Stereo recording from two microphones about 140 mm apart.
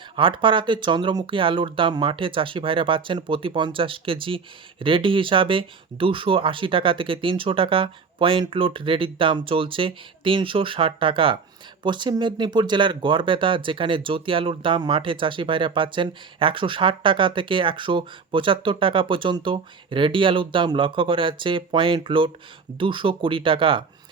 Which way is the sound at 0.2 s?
35° right (ahead or behind).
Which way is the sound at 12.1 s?
30° right (ahead or behind).